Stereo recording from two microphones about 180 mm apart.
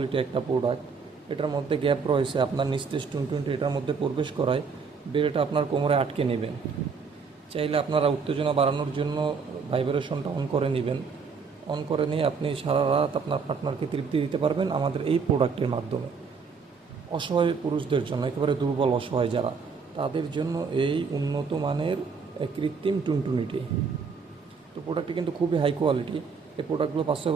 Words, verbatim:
এটা একটা প্রোডাক্ট, এটার মধ্যে গ্যাপ রয়েছে, আপনার নিস্তেজ টুন টোয়েন্টি এটার মধ্যে প্রবেশ করায় বেল্টটা আপনার কোমরে আটকে নেবেন। চাইলে আপনারা উত্তেজনা বাড়ানোর জন্য ভাইব্রেশনটা অন করে নেবেন। অন করে নিয়ে আপনি সারা রাত আপনার পার্টনারকে তৃপ্তি দিতে পারবেন আমাদের এই প্রোডাক্টের মাধ্যমে। অসহায় পুরুষদের জন্য, একেবারে দুর্বল অসহায় যারা, তাদের জন্য এই উন্নত মানের কৃত্রিম টুনটুনিটি। তো প্রোডাক্টটি কিন্তু খুবই হাই কোয়ালিটি। এই প্রোডাক্টগুলো পাঁচশো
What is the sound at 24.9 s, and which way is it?
A man's voice, 30° right (ahead or behind).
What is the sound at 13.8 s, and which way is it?
A man's voice, 30° right (ahead or behind).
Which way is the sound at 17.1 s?
25° right (ahead or behind).